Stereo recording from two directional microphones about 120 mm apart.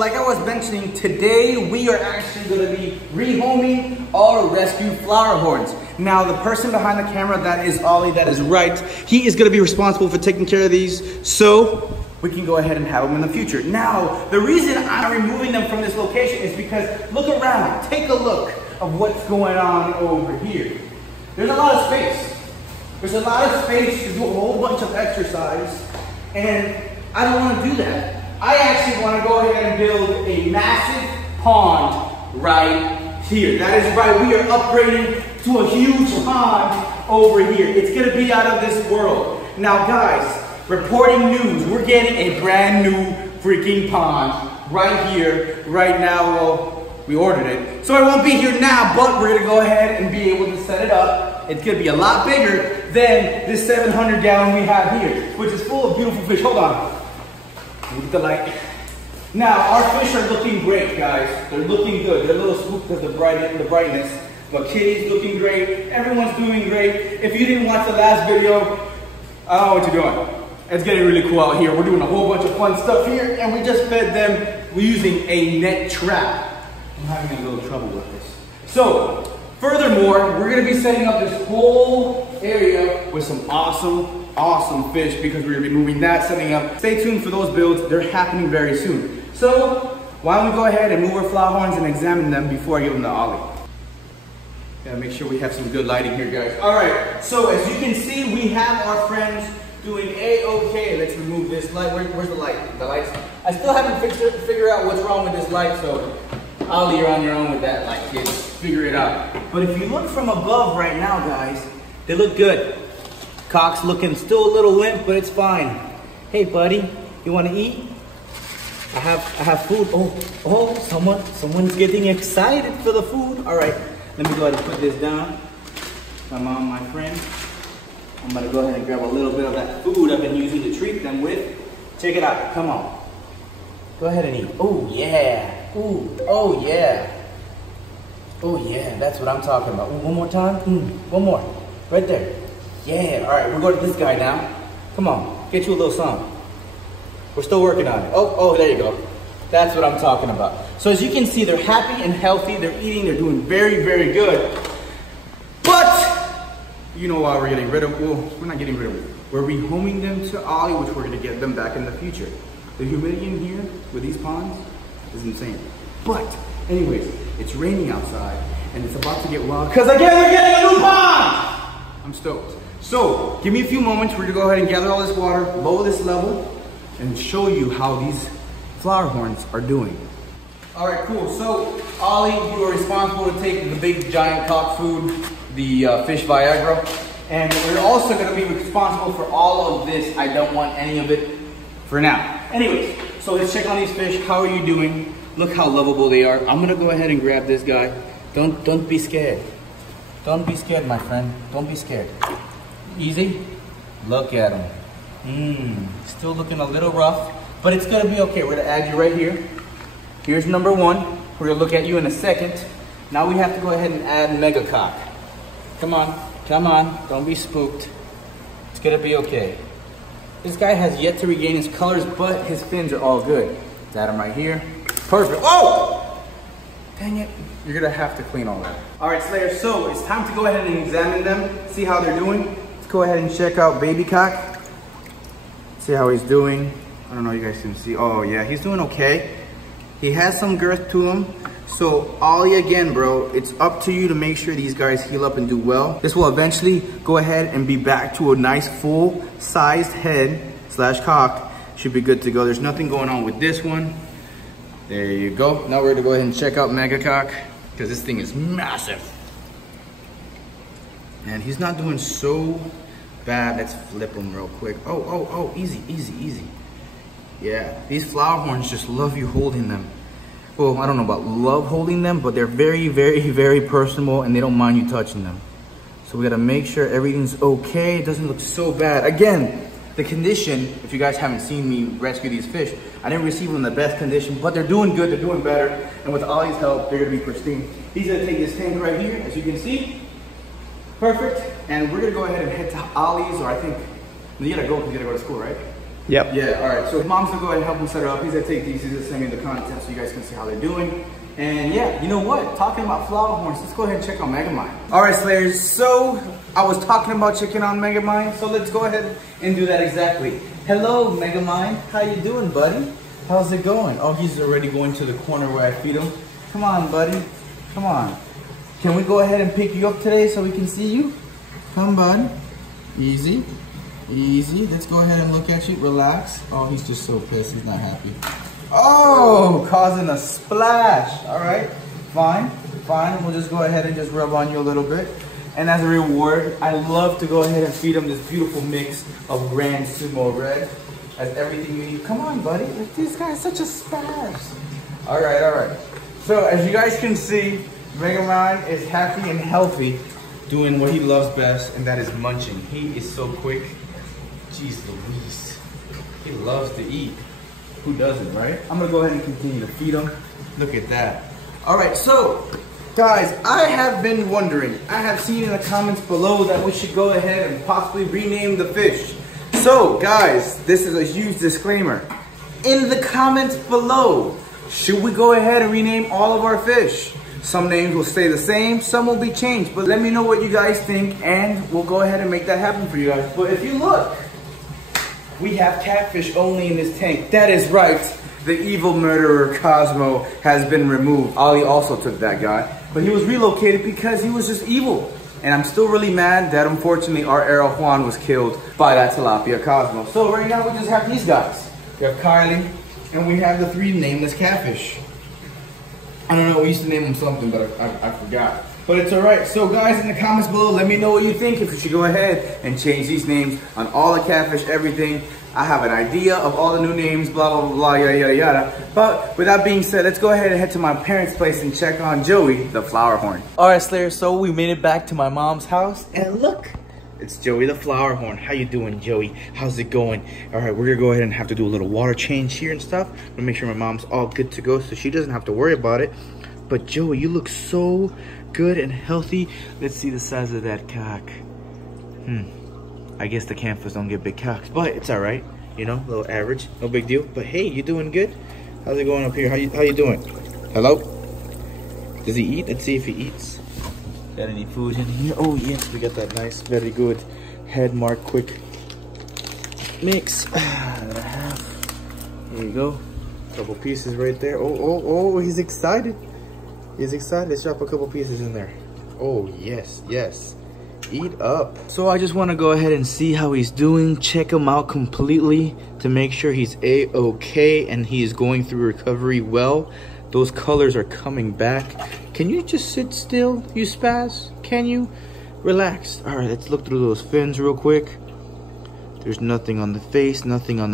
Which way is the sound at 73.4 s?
Centre (ahead or behind).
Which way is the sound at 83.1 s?
5° right (ahead or behind).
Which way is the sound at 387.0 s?
80° right.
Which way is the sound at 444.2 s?
5° right (ahead or behind).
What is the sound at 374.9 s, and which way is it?
A man's voice, 20° right (ahead or behind).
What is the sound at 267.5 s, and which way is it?
A man's voice, 15° right (ahead or behind).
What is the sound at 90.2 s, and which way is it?
A man's voice, centre (ahead or behind).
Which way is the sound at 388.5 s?
15° right (ahead or behind).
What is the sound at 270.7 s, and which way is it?
A man's voice, 20° right (ahead or behind).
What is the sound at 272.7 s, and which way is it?
A man's voice, centre (ahead or behind).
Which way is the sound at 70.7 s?
5° right (ahead or behind).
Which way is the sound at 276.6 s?
5° right (ahead or behind).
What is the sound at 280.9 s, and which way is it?
A man's voice, 5° right (ahead or behind).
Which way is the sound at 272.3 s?
20° right (ahead or behind).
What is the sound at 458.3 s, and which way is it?
Speech, 30° right (ahead or behind).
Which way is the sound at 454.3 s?
20° right (ahead or behind).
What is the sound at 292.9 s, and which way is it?
A man's voice, centre (ahead or behind).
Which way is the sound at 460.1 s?
45° right (ahead or behind).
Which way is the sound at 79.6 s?
Centre (ahead or behind).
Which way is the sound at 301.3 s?
Centre (ahead or behind).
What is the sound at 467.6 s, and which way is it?
Speech, 25° right (ahead or behind).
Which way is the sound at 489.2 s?
5° right (ahead or behind).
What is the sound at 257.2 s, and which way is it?
A man's voice, 5° right (ahead or behind).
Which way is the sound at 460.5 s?
25° right (ahead or behind).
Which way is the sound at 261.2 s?
10° right (ahead or behind).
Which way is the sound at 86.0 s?
Centre (ahead or behind).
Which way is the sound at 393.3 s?
20° right (ahead or behind).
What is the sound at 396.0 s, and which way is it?
A man's voice, 10° right (ahead or behind).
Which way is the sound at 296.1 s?
15° right (ahead or behind).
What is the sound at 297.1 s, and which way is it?
A man's voice, 5° right (ahead or behind).